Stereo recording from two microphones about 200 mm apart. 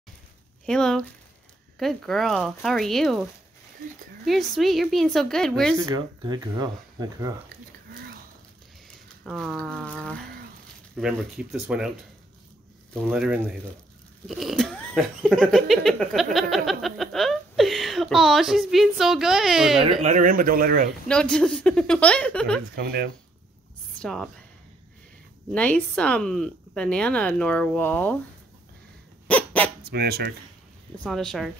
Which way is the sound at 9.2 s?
Centre (ahead or behind).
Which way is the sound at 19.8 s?
30° right (ahead or behind).